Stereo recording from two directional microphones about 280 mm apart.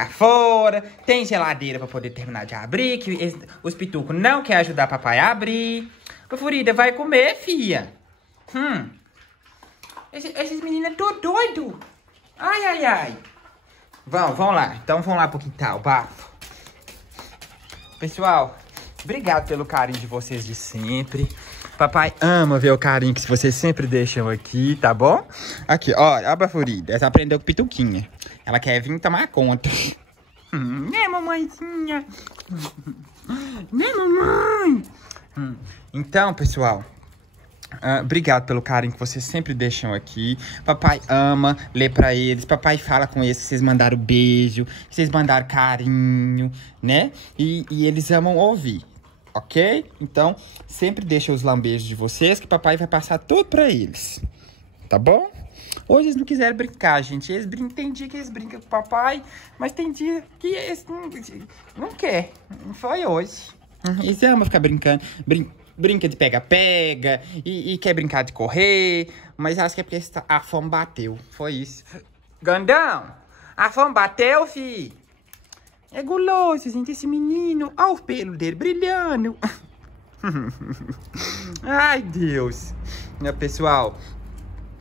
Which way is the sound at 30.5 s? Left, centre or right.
Centre.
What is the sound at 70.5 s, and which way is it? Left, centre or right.
Speech, right.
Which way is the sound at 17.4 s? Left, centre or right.
Centre.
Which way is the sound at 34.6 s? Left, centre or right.
Centre.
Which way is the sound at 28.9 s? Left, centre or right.
Centre.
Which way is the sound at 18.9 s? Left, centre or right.
Centre.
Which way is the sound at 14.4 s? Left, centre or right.
Centre.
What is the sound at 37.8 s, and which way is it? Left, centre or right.
Speech, centre.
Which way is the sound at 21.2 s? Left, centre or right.
Centre.